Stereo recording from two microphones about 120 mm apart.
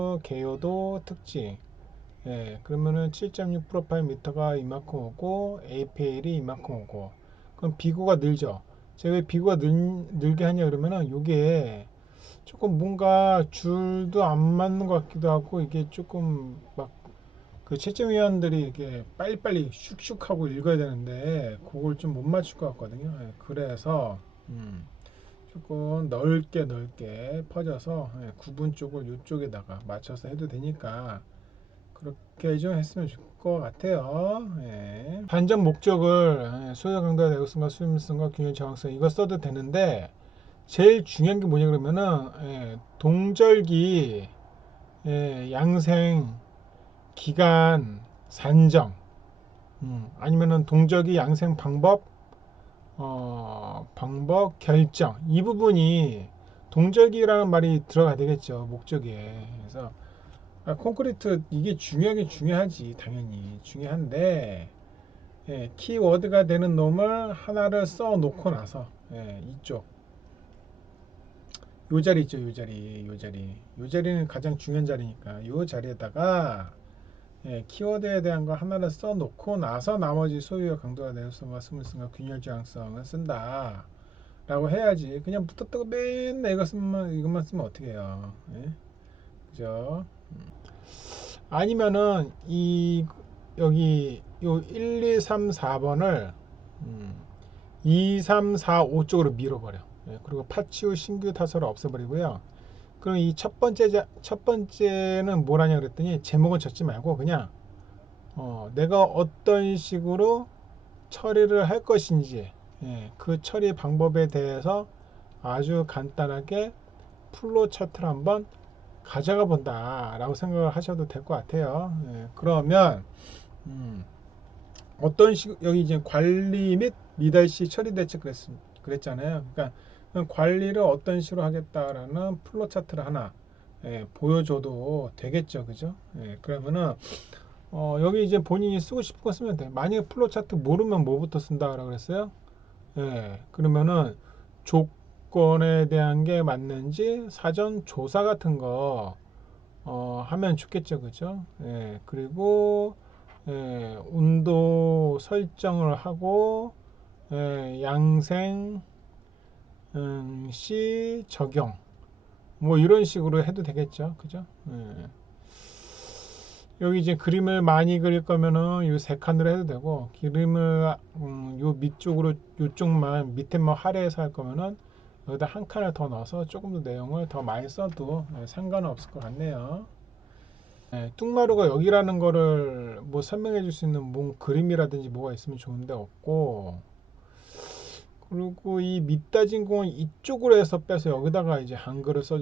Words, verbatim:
개요도 특징. 예, 그러면은 칠 점 육 프로파일 미터가 이만큼 오고 에이피엘이 이만큼 오고, 그럼 비구가 늘죠. 제가 왜 비구가 늘, 늘게 하냐 그러면은 요게 조금 뭔가 줄도 안 맞는 것 같기도 하고, 이게 조금 막 그 채점위원들이 이렇게 빨리빨리 슉슉 하고 읽어야 되는데 그걸 좀 못 맞출 것 같거든요. 예, 그래서 음, 조금 넓게 넓게 퍼져서 예, 구분 쪽을 이쪽에다가 맞춰서 해도 되니까 그렇게 좀 했으면 좋을 것 같아요. 예. 반전 목적을 예, 소유 강도와 내구성과 수렴성과 균형 정확성 이거 써도 되는데, 제일 중요한 게 뭐냐 그러면은 예, 동절기, 예, 양생, 기간, 산정, 음, 아니면은 동절기 양생 방법, 어, 방법 결정, 이 부분이 동절기라는 말이 들어가야 되겠죠, 목적에. 그래서 아, 콘크리트 이게 중요하게 중요하지, 당연히 중요한데, 예, 키워드가 되는 놈을 하나를 써 놓고 나서 예, 이쪽 요 자리 있죠, 요 자리, 요 자리, 요 자리는 가장 중요한 자리니까 요 자리에다가 예, 키워드에 대한 거 하나를 써 놓고 나서 나머지 소유와 강도와 내구성과 스물성과 균열 저항성을 쓴다 라고 해야지. 그냥 붙었다고 맨날 이거 쓰면, 이것만 쓰면 어떻게 해요. 예? 그죠? 아니면은 이 여기 요 일, 이, 삼, 사 번을 음, 이, 삼, 사, 오 쪽으로 밀어버려. 예, 그리고 파치후 신규 타설을 없애버리고요. 그럼 이 첫 번째 첫 번째는 뭐라냐 그랬더니, 제목은 적지 말고 그냥 어, 내가 어떤 식으로 처리를 할 것인지, 예, 그 처리 방법에 대해서 아주 간단하게 플로우 차트를 한번 가져가 본다 라고 생각을 하셔도 될 것 같아요. 예, 그러면 음, 어떤 식, 여기 이제 관리 및 미달시 처리 대책 그랬, 그랬잖아요. 그러니까 관리를 어떤 식으로 하겠다라는 플로우 차트를 하나 예, 보여줘도 되겠죠, 그죠? 예, 그러면은 어, 여기 이제 본인이 쓰고 싶은 거 쓰면 돼. 만약에 플로우 차트 모르면 뭐부터 쓴다라고 그랬어요? 예, 그러면은 조건에 대한 게 맞는지 사전 조사 같은 거 어, 하면 좋겠죠, 그죠? 예, 그리고 예, 온도 설정을 하고 예, 양생 음, 시 적용 뭐 이런 식으로 해도 되겠죠, 그죠? 예. 여기 이제 그림을 많이 그릴 거면은 요 세 칸으로 해도 되고, 그림을 음, 요 밑쪽으로 요쪽만 밑에만 할애해서 할 거면은 여기다 한 칸을 더 넣어서 조금 더 내용을 더 많이 써도 예, 상관은 없을 것 같네요. 예, 뚱마루가 여기라는 거를 뭐 설명해 줄 수 있는 뭐 그림이라든지 뭐가 있으면 좋은데 없고, 그리고 이 밑다진 공은 이쪽으로 해서 빼서 여기다가 이제 한글을 써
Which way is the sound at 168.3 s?
10° right (ahead or behind).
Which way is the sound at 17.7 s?
5° right (ahead or behind).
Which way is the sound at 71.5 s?
10° right (ahead or behind).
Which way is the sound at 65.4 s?
15° right (ahead or behind).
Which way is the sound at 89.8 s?
10° right (ahead or behind).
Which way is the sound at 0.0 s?
10° right (ahead or behind).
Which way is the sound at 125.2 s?
10° right (ahead or behind).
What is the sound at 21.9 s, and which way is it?
Speech, 15° right (ahead or behind).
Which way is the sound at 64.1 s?
15° right (ahead or behind).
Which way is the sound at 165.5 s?
5° right (ahead or behind).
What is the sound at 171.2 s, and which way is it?
Speech, 10° right (ahead or behind).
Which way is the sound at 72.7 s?
15° right (ahead or behind).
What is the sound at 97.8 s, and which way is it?
Speech, 10° right (ahead or behind).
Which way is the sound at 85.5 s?
10° right (ahead or behind).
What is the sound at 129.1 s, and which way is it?
Speech, 15° right (ahead or behind).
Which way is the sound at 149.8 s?
10° right (ahead or behind).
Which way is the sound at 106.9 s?
10° right (ahead or behind).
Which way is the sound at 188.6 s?
10° right (ahead or behind).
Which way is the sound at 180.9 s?
10° right (ahead or behind).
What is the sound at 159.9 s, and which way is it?
Speech, 10° right (ahead or behind).